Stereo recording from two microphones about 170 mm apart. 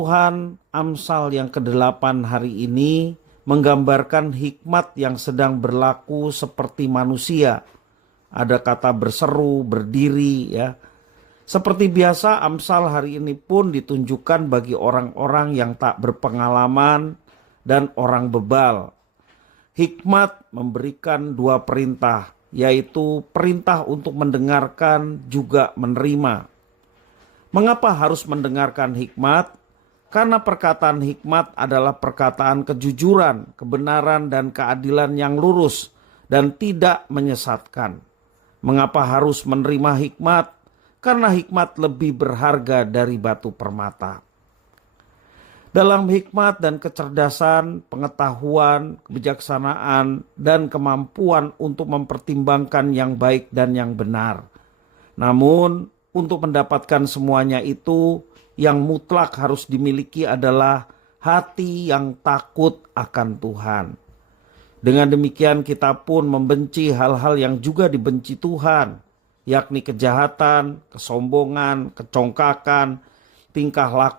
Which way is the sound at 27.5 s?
50° right (ahead or behind).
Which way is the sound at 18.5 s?
55° right (ahead or behind).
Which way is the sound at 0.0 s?
50° right (ahead or behind).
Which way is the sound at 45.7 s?
50° right (ahead or behind).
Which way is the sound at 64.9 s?
55° right (ahead or behind).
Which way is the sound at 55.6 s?
55° right (ahead or behind).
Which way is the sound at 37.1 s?
55° right (ahead or behind).